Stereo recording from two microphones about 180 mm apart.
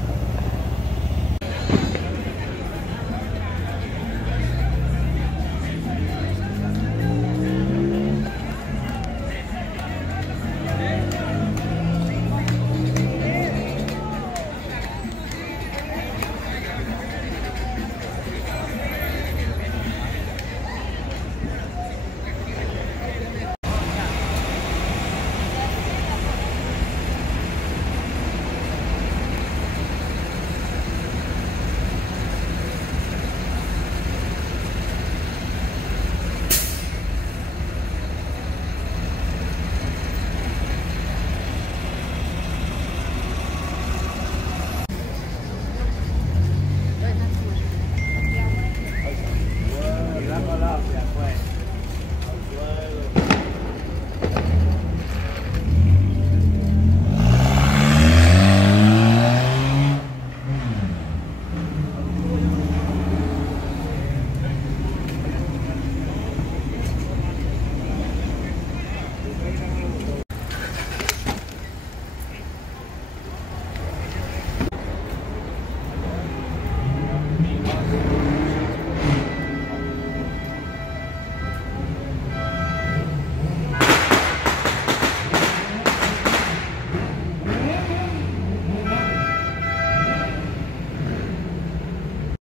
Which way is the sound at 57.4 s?
10° right (ahead or behind).